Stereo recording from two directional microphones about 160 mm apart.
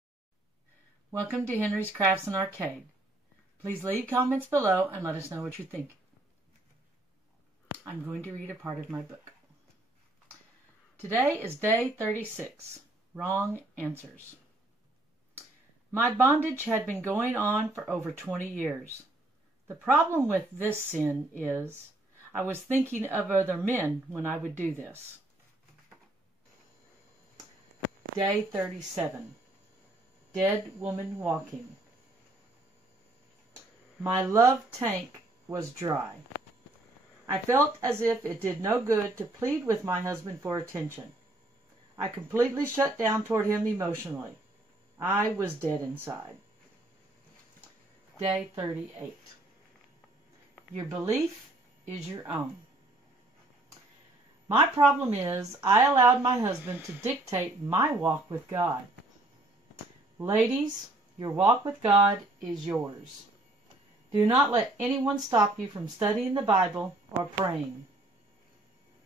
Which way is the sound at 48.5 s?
20° right (ahead or behind).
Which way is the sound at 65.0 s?
25° right (ahead or behind).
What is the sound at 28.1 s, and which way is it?
Speech, 20° right (ahead or behind).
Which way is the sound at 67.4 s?
30° right (ahead or behind).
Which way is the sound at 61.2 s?
25° right (ahead or behind).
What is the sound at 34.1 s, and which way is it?
Speech, 20° right (ahead or behind).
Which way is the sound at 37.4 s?
15° right (ahead or behind).